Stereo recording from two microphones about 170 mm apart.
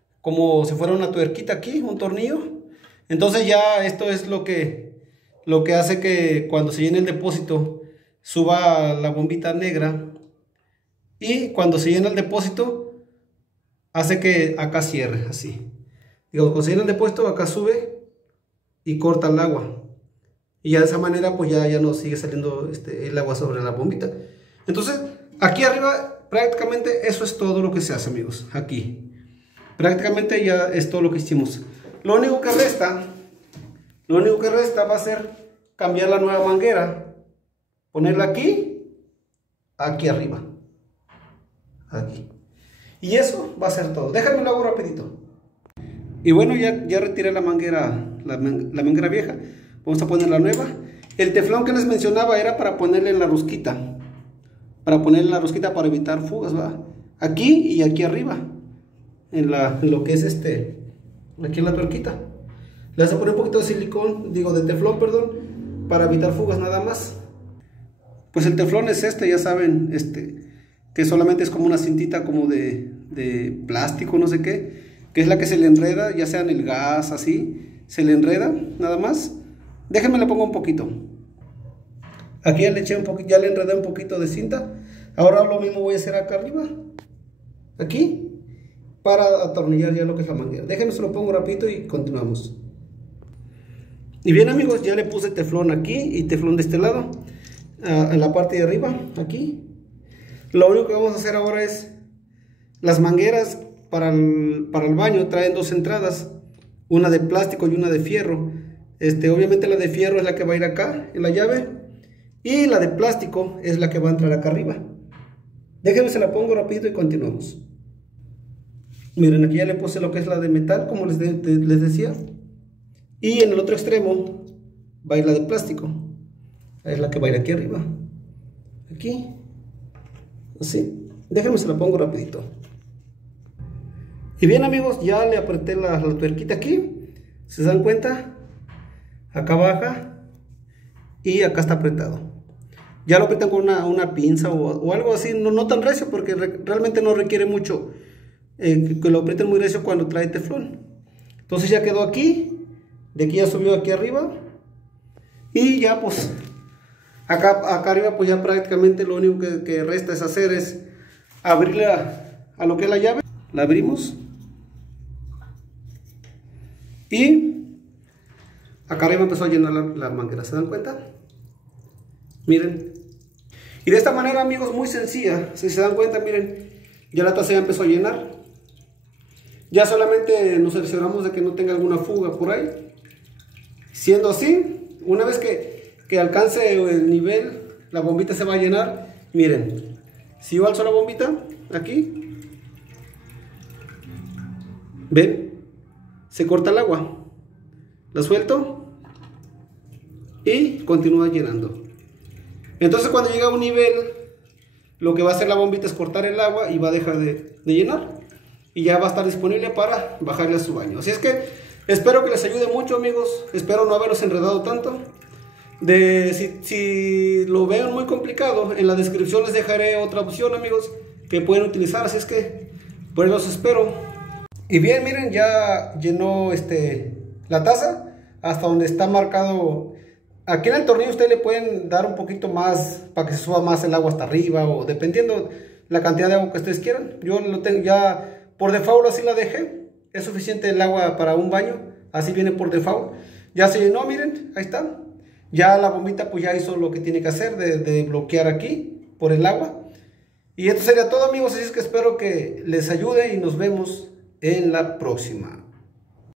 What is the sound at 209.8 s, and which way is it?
A man's voice, 45° right (ahead or behind).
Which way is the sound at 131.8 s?
15° left (ahead or behind).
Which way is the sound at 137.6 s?
10° left (ahead or behind).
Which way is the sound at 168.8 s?
25° right (ahead or behind).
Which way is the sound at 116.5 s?
55° right (ahead or behind).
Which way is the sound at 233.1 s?
10° right (ahead or behind).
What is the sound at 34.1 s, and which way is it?
A man's voice, 15° left (ahead or behind).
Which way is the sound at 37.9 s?
10° left (ahead or behind).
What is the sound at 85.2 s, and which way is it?
A man's voice, 5° right (ahead or behind).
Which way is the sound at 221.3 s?
40° right (ahead or behind).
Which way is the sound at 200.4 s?
40° right (ahead or behind).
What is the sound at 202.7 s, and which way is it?
A man's voice, 40° right (ahead or behind).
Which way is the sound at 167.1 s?
Centre (ahead or behind).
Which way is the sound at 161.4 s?
Centre (ahead or behind).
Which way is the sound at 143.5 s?
5° right (ahead or behind).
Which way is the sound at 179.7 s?
35° right (ahead or behind).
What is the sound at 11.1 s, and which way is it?
A man's voice, centre (ahead or behind).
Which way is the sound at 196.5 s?
40° right (ahead or behind).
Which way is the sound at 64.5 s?
20° left (ahead or behind).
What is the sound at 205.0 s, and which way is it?
A man's voice, 45° right (ahead or behind).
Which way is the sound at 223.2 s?
40° right (ahead or behind).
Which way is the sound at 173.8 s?
5° right (ahead or behind).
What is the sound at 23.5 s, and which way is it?
A man's voice, centre (ahead or behind).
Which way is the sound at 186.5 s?
35° right (ahead or behind).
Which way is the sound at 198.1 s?
40° right (ahead or behind).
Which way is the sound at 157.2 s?
15° right (ahead or behind).